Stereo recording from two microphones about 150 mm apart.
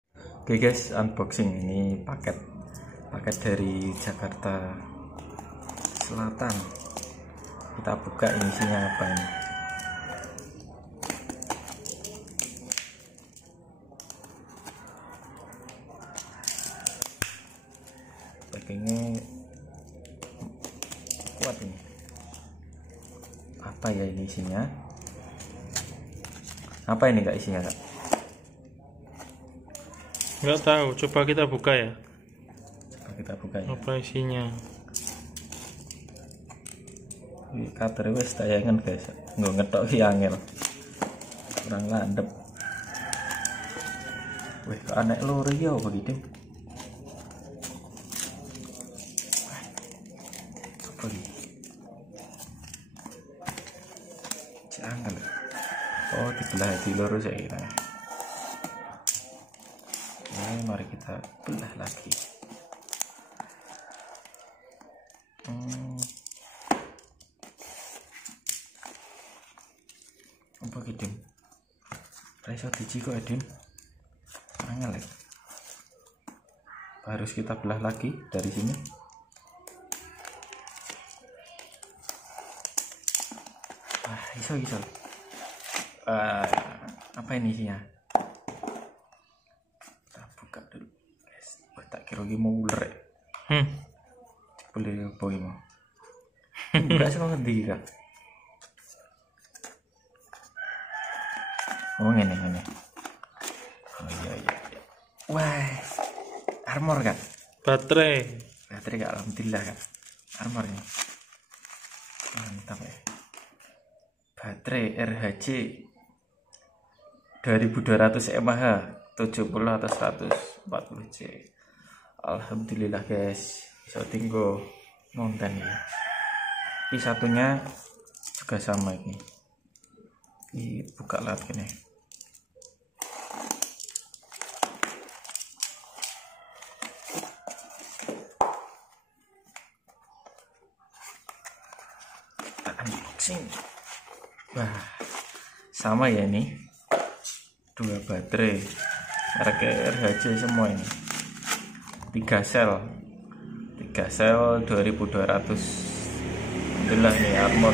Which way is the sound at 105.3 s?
5° left (ahead or behind).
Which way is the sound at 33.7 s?
Centre (ahead or behind).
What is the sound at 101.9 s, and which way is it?
Speech, 15° left (ahead or behind).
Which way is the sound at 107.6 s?
5° right (ahead or behind).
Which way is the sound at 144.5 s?
Centre (ahead or behind).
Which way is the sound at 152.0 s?
10° left (ahead or behind).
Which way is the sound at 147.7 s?
15° left (ahead or behind).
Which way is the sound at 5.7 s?
15° left (ahead or behind).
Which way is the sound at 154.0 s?
5° left (ahead or behind).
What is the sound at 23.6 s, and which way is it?
Speech, 20° left (ahead or behind).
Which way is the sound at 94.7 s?
5° left (ahead or behind).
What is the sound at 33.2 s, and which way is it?
Speech, 15° left (ahead or behind).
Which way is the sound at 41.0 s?
20° left (ahead or behind).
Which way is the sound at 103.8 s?
10° left (ahead or behind).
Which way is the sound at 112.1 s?
30° left (ahead or behind).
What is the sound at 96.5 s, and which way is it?
Speech, centre (ahead or behind).